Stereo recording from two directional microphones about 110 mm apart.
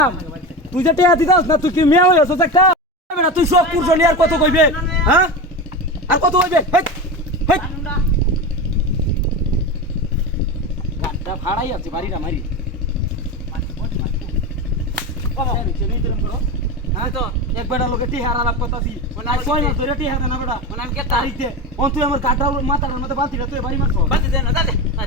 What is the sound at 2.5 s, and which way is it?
Speech, 45° left (ahead or behind).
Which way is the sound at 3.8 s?
30° right (ahead or behind).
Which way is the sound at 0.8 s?
25° left (ahead or behind).